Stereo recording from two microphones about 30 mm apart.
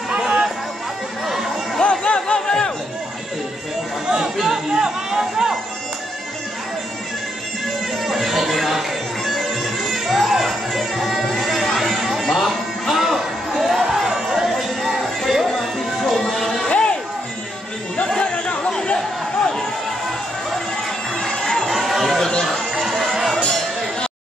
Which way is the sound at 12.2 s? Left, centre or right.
Centre.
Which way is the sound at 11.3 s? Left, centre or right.
Centre.